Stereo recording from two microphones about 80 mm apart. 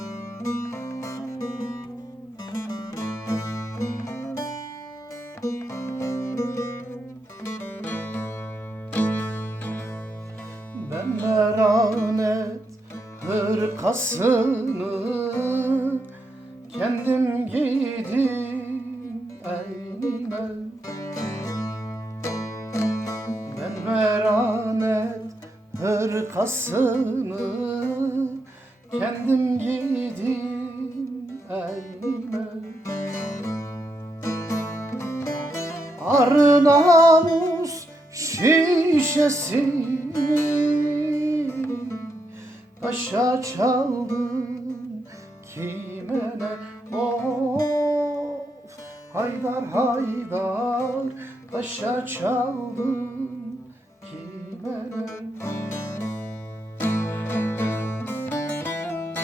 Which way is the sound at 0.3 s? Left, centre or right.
Left.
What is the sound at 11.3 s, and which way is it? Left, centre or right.
Music, right.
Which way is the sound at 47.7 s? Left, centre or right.
Left.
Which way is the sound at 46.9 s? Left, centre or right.
Left.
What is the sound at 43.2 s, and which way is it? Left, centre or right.
Music, right.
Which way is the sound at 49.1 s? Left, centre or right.
Right.